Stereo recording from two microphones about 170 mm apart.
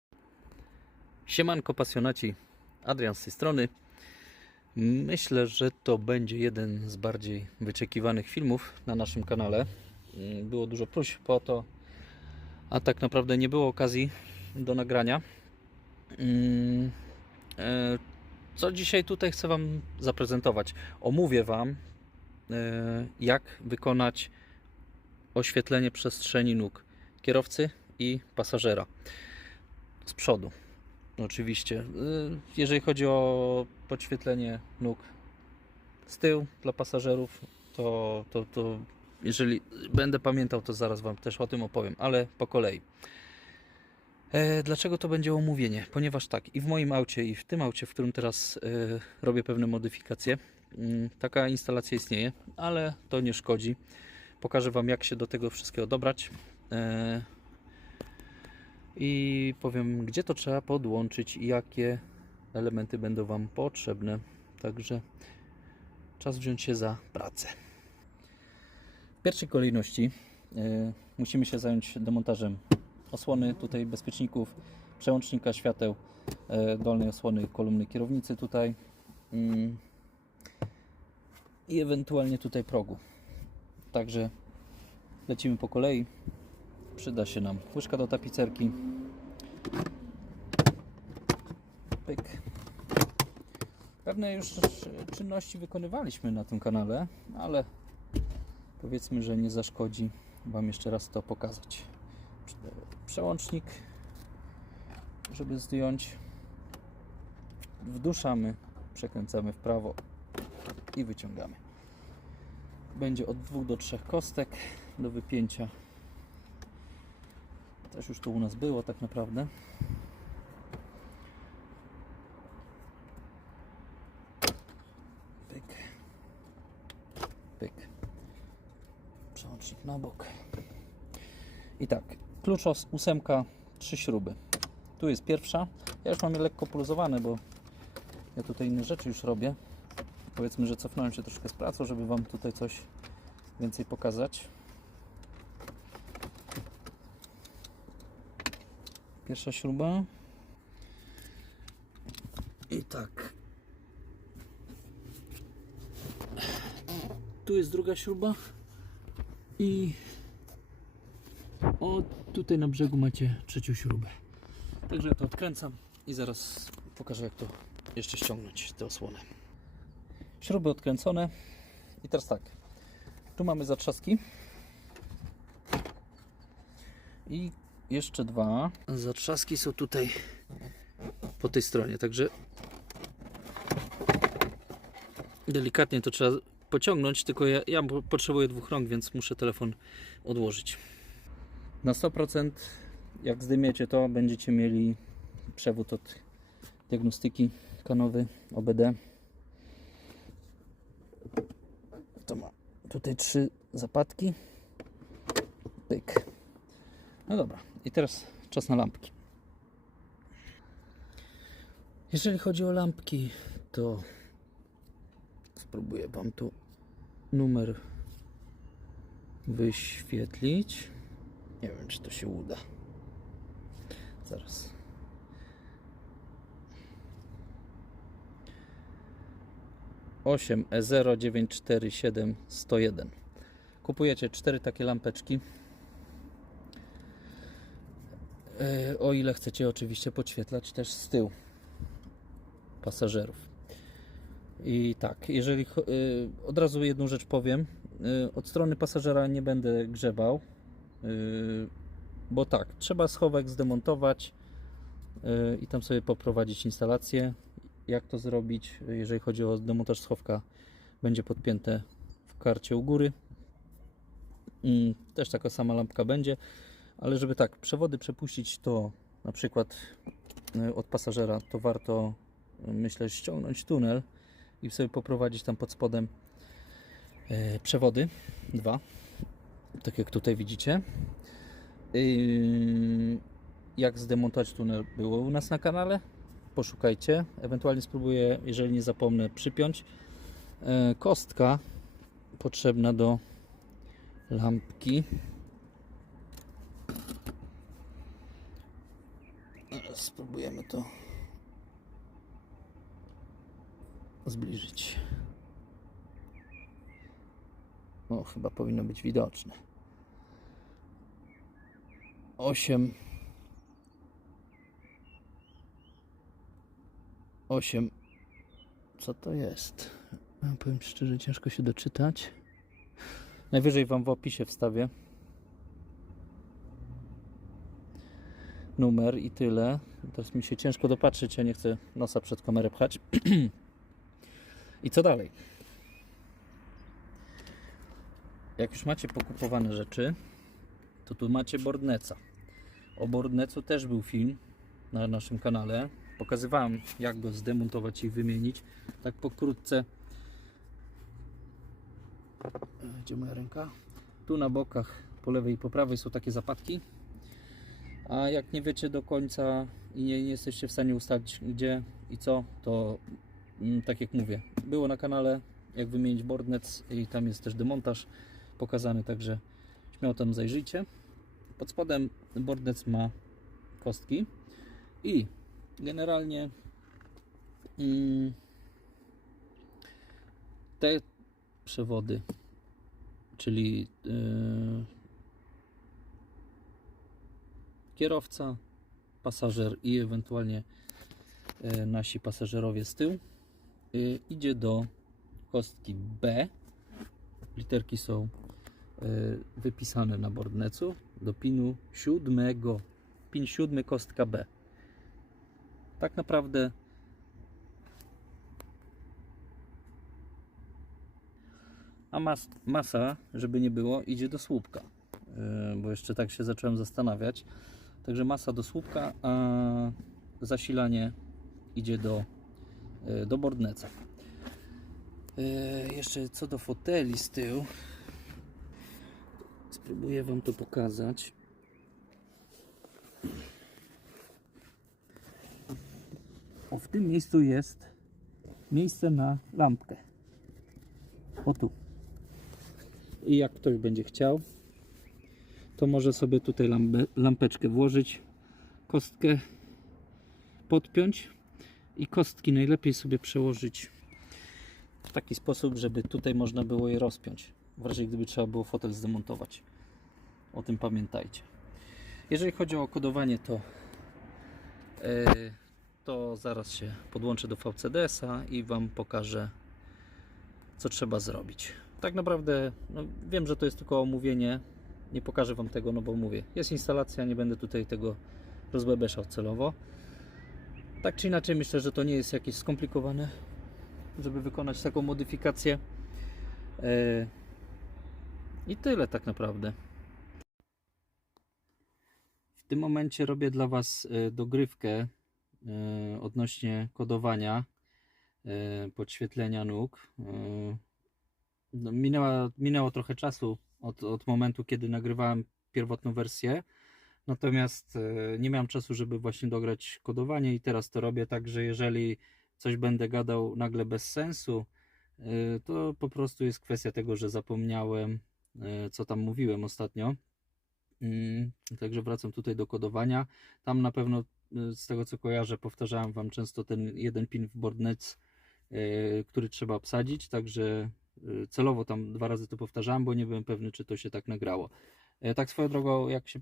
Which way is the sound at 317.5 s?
10° left (ahead or behind).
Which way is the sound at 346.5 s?
Centre (ahead or behind).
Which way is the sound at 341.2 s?
35° right (ahead or behind).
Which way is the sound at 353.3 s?
25° right (ahead or behind).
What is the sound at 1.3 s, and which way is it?
Speech, 10° right (ahead or behind).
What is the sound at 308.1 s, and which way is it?
Speech, 15° left (ahead or behind).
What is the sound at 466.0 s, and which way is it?
Speech, centre (ahead or behind).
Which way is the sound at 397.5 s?
35° right (ahead or behind).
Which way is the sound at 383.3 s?
30° right (ahead or behind).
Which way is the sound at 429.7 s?
5° right (ahead or behind).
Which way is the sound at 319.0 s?
10° left (ahead or behind).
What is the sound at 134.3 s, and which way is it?
Power windows, centre (ahead or behind).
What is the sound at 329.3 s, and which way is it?
Speech, 10° left (ahead or behind).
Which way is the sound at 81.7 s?
40° left (ahead or behind).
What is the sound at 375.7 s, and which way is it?
Speech, 25° right (ahead or behind).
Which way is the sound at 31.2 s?
5° right (ahead or behind).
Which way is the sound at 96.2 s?
20° left (ahead or behind).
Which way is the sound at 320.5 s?
85° left.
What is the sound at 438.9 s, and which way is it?
Speech, 55° right (ahead or behind).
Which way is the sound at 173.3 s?
15° left (ahead or behind).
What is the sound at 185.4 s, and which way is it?
Speech, 35° right (ahead or behind).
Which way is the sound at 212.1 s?
25° left (ahead or behind).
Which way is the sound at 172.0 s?
15° left (ahead or behind).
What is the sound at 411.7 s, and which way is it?
Speech, 10° right (ahead or behind).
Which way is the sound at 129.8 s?
15° left (ahead or behind).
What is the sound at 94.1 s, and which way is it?
Speech, 50° left (ahead or behind).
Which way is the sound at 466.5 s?
5° left (ahead or behind).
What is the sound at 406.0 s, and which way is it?
Speech, 15° right (ahead or behind).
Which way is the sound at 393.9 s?
30° right (ahead or behind).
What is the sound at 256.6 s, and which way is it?
Speech, 25° left (ahead or behind).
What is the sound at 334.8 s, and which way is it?
Speech, 50° left (ahead or behind).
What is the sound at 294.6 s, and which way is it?
Speech, 25° left (ahead or behind).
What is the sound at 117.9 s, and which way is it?
Speech, 15° left (ahead or behind).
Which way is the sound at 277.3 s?
40° left (ahead or behind).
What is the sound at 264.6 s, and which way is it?
Speech, 30° left (ahead or behind).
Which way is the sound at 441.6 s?
45° right (ahead or behind).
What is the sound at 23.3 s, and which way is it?
Speech, 10° right (ahead or behind).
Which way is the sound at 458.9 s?
Centre (ahead or behind).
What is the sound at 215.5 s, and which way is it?
Speech, 10° left (ahead or behind).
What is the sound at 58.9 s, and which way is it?
Speech, 10° right (ahead or behind).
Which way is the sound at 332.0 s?
20° left (ahead or behind).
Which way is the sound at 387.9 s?
25° right (ahead or behind).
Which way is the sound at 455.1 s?
20° left (ahead or behind).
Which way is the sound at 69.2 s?
25° left (ahead or behind).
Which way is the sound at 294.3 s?
40° left (ahead or behind).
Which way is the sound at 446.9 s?
15° left (ahead or behind).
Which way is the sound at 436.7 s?
60° right (ahead or behind).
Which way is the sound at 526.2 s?
5° left (ahead or behind).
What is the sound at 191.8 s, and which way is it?
Speech, 5° left (ahead or behind).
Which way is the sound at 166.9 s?
20° right (ahead or behind).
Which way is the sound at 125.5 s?
15° left (ahead or behind).